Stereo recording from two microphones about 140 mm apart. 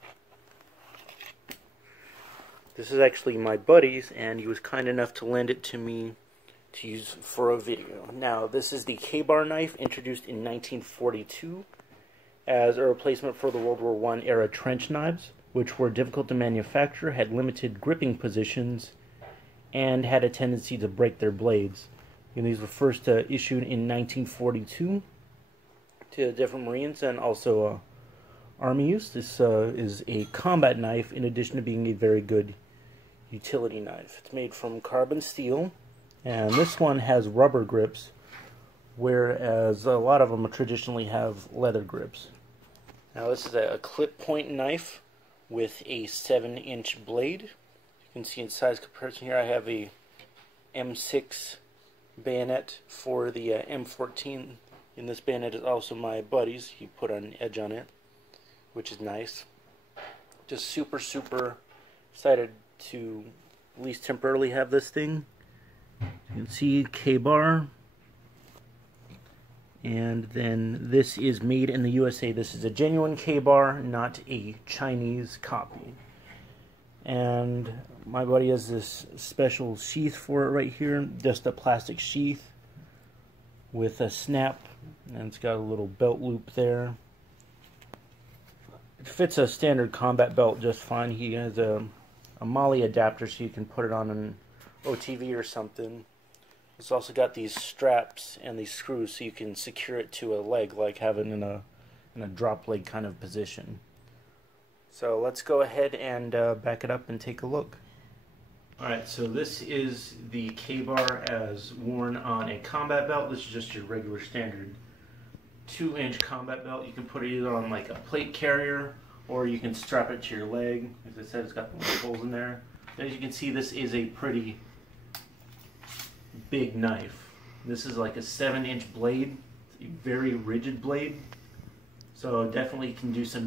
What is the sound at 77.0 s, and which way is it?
Speech, 20° right (ahead or behind).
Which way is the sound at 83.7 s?
15° right (ahead or behind).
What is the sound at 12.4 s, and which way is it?
Speech, 10° right (ahead or behind).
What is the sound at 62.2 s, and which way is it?
Speech, 15° right (ahead or behind).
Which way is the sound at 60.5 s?
Centre (ahead or behind).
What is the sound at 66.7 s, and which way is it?
Speech, 10° right (ahead or behind).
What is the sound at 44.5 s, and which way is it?
Speech, 5° left (ahead or behind).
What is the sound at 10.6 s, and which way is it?
Speech, 5° right (ahead or behind).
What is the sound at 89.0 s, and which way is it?
Speech, 15° right (ahead or behind).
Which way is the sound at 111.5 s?
Centre (ahead or behind).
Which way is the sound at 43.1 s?
5° right (ahead or behind).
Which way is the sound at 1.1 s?
70° right (ahead or behind).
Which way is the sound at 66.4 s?
10° right (ahead or behind).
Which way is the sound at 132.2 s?
Centre (ahead or behind).